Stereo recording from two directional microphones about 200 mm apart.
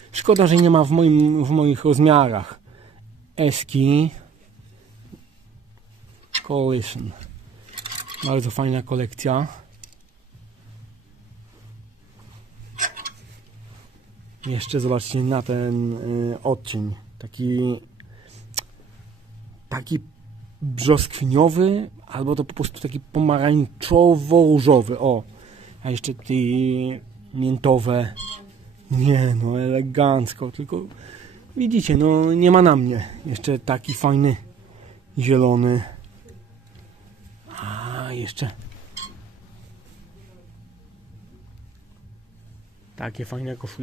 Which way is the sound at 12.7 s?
40° right (ahead or behind).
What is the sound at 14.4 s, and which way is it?
Speech, 30° right (ahead or behind).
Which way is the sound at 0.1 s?
35° right (ahead or behind).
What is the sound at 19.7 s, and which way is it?
Speech, 20° right (ahead or behind).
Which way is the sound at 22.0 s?
30° right (ahead or behind).